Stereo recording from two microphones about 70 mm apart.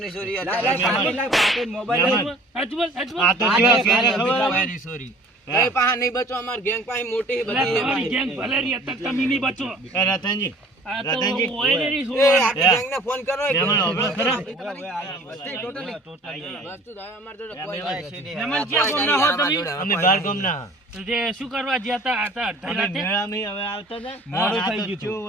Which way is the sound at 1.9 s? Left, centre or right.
Centre.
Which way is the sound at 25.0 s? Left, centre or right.
Left.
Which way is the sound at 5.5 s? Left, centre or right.
Left.